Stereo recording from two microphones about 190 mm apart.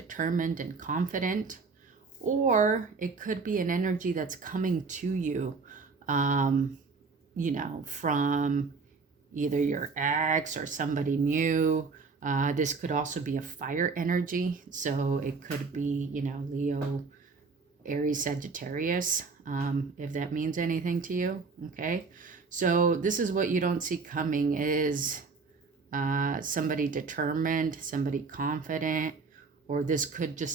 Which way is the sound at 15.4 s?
40° right (ahead or behind).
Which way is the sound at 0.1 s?
45° right (ahead or behind).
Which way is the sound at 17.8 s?
45° right (ahead or behind).